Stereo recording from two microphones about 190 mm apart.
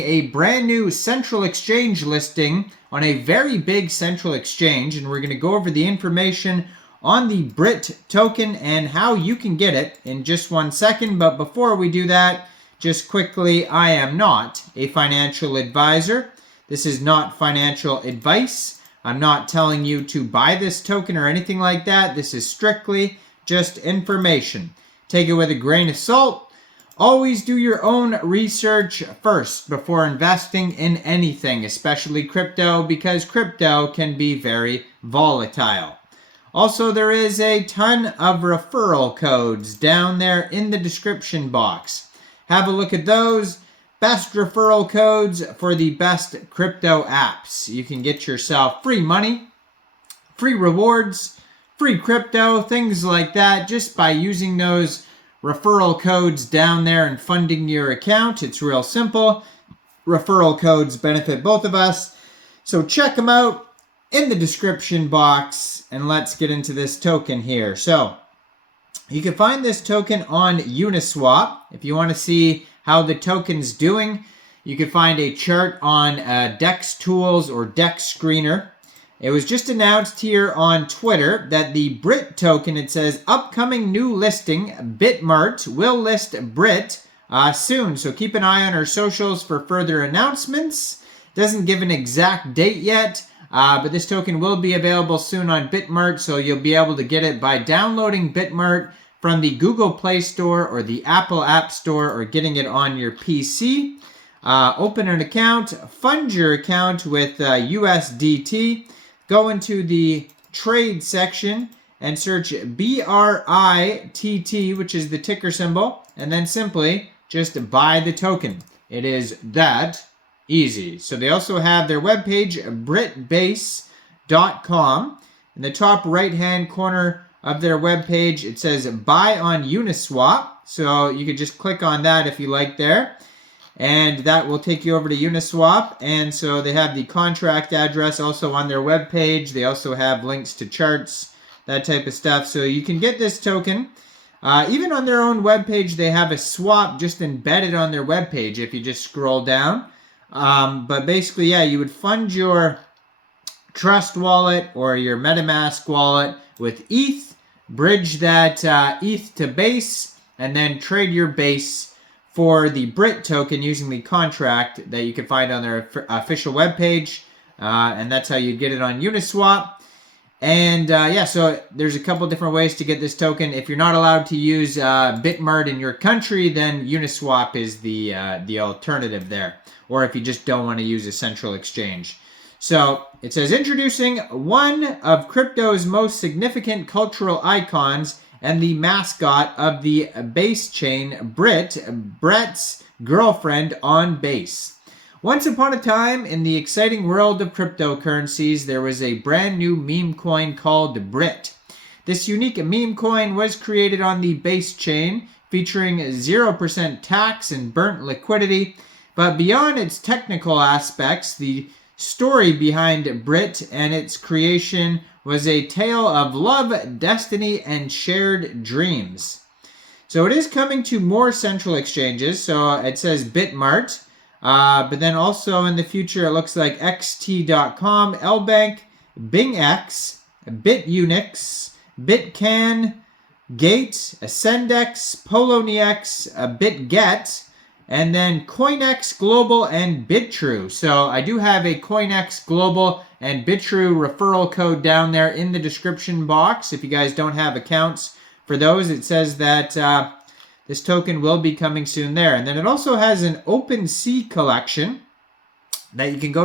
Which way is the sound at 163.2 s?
25° right (ahead or behind).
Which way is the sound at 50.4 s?
25° right (ahead or behind).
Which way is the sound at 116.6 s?
25° right (ahead or behind).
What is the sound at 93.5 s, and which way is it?
Speech, 25° right (ahead or behind).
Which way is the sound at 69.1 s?
20° right (ahead or behind).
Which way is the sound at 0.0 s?
20° right (ahead or behind).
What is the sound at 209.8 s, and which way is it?
Speech, 20° right (ahead or behind).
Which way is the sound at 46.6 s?
20° right (ahead or behind).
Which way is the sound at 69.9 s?
20° right (ahead or behind).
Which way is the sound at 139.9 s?
20° right (ahead or behind).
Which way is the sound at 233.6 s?
20° right (ahead or behind).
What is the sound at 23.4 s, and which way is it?
Speech, 25° right (ahead or behind).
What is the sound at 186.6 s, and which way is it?
Speech, 25° right (ahead or behind).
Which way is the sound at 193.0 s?
25° right (ahead or behind).